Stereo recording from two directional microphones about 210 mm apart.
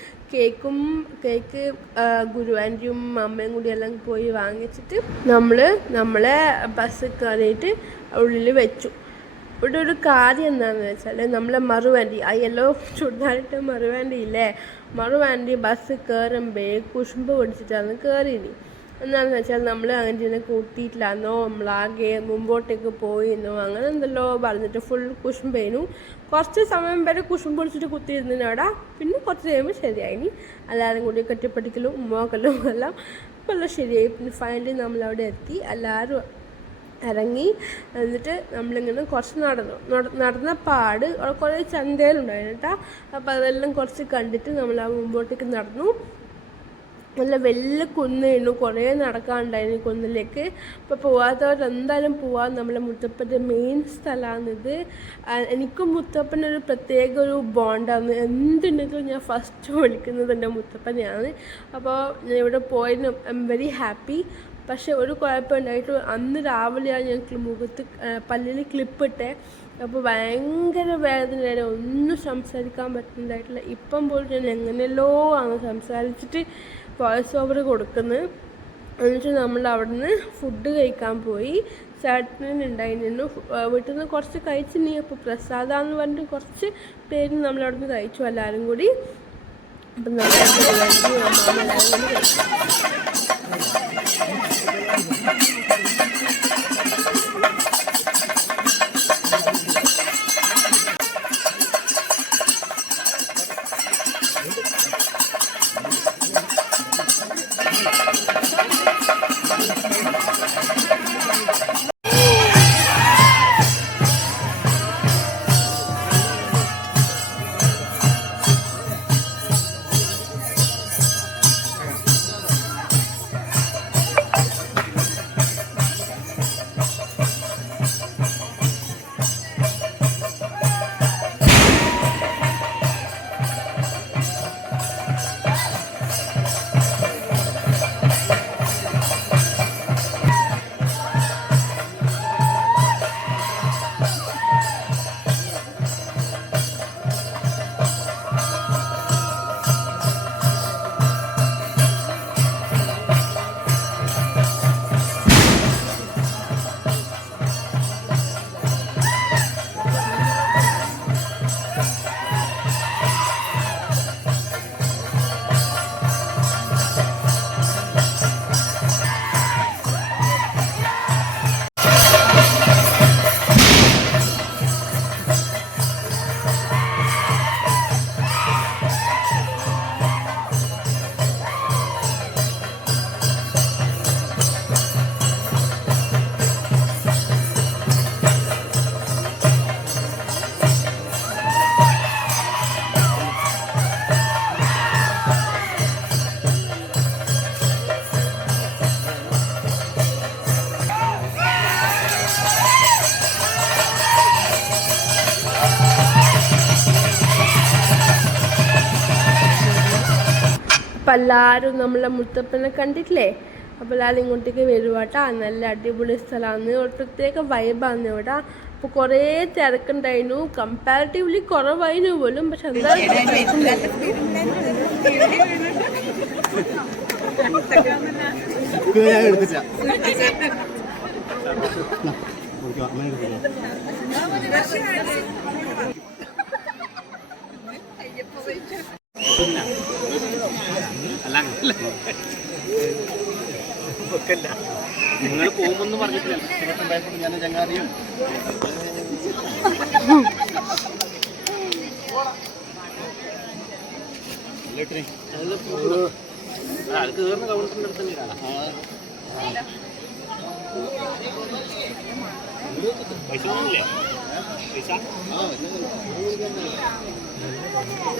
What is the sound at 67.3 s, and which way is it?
A woman's voice, 5° right (ahead or behind).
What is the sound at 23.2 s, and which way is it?
A woman's voice, 15° right (ahead or behind).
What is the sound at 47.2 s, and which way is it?
A woman's voice, 10° right (ahead or behind).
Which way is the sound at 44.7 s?
10° right (ahead or behind).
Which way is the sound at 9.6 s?
10° right (ahead or behind).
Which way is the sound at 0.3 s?
15° right (ahead or behind).